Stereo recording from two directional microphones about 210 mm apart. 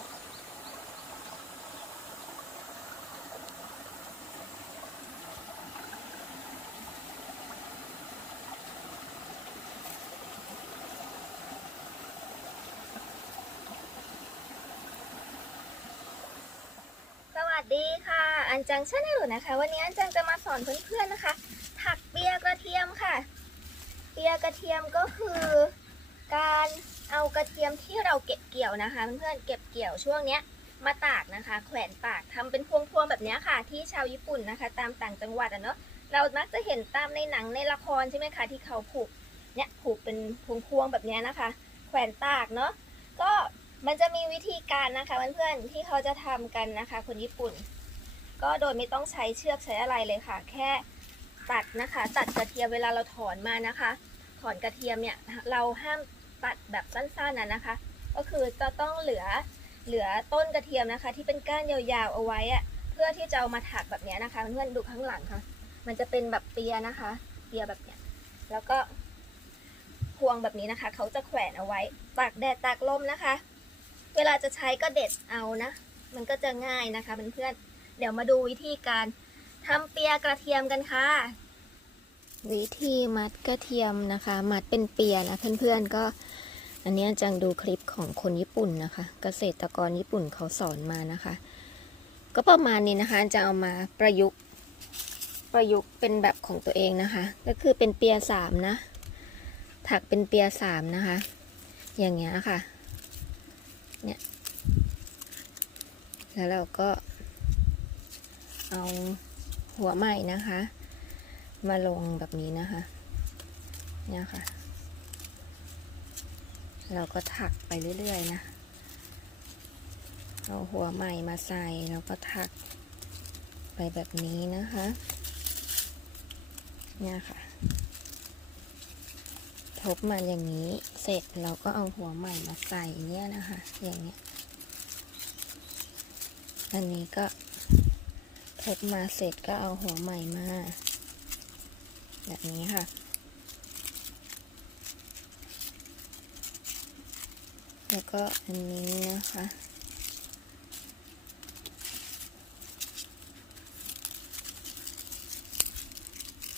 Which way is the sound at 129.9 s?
40° left (ahead or behind).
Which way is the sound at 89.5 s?
20° left (ahead or behind).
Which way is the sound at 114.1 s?
45° left (ahead or behind).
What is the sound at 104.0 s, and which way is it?
Speech, 25° left (ahead or behind).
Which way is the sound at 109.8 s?
45° left (ahead or behind).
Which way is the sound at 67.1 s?
5° right (ahead or behind).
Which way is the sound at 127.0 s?
35° left (ahead or behind).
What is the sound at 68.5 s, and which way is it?
Speech, 5° right (ahead or behind).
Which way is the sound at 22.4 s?
Centre (ahead or behind).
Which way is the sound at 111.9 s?
35° left (ahead or behind).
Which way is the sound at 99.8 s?
35° left (ahead or behind).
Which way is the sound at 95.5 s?
50° left (ahead or behind).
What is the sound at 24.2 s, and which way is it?
A child's voice, 10° right (ahead or behind).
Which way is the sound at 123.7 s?
40° left (ahead or behind).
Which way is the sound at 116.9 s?
40° left (ahead or behind).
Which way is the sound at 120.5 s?
35° left (ahead or behind).